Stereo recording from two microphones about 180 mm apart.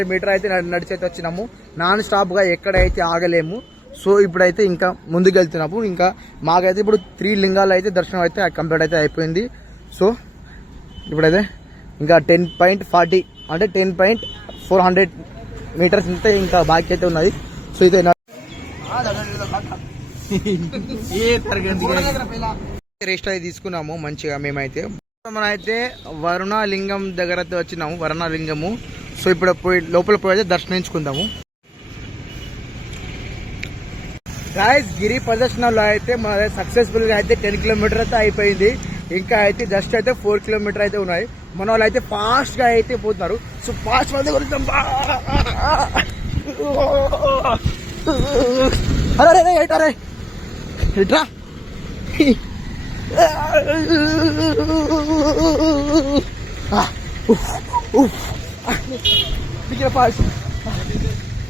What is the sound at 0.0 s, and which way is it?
A man's voice, 10° left (ahead or behind).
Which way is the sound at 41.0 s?
10° left (ahead or behind).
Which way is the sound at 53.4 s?
15° left (ahead or behind).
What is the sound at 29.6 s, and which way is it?
Speech, 5° left (ahead or behind).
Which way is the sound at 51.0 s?
10° left (ahead or behind).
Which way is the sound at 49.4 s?
Centre (ahead or behind).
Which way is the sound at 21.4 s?
10° left (ahead or behind).